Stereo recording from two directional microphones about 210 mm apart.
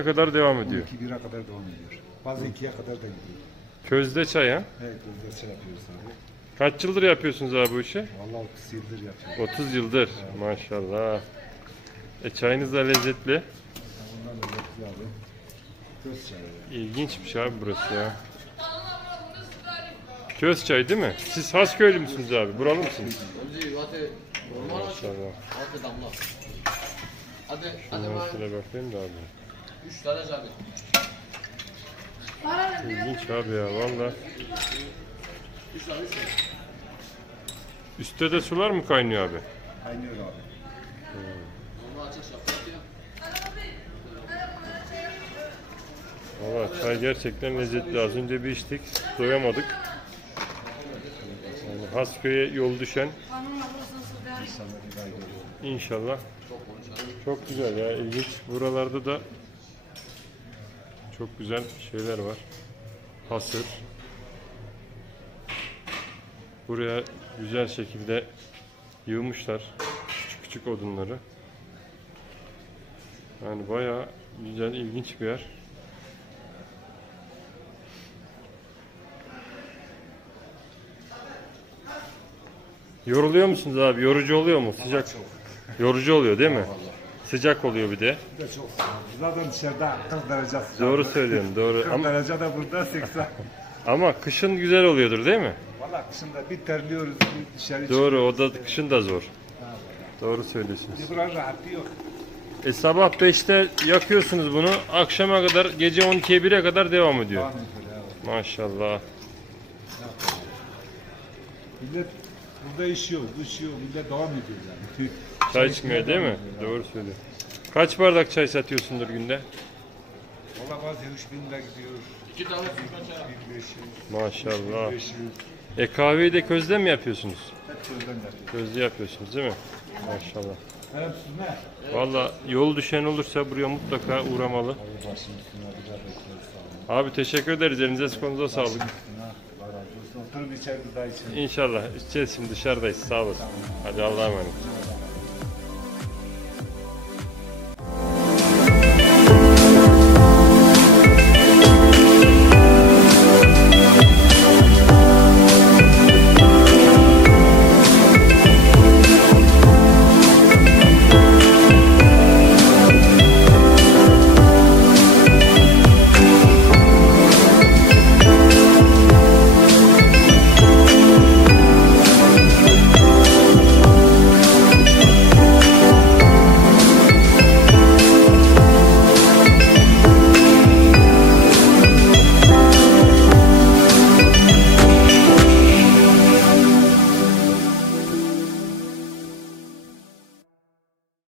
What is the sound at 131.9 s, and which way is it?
A man's voice, 5° right (ahead or behind).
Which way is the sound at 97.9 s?
5° right (ahead or behind).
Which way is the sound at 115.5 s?
5° right (ahead or behind).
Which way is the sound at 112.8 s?
35° left (ahead or behind).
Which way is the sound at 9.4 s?
5° right (ahead or behind).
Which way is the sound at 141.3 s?
5° right (ahead or behind).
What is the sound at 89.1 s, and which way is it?
A man's voice, 35° left (ahead or behind).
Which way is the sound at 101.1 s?
5° left (ahead or behind).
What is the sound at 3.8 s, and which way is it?
Speech, 10° right (ahead or behind).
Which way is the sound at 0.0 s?
15° right (ahead or behind).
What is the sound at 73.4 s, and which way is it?
Speech, 5° right (ahead or behind).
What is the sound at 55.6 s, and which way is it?
Speech, 5° right (ahead or behind).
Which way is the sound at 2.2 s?
25° left (ahead or behind).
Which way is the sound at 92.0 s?
10° left (ahead or behind).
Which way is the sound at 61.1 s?
5° right (ahead or behind).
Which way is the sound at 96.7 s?
5° left (ahead or behind).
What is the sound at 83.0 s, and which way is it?
Speech, 10° right (ahead or behind).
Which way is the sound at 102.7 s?
15° right (ahead or behind).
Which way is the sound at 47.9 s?
5° right (ahead or behind).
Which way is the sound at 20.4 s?
Centre (ahead or behind).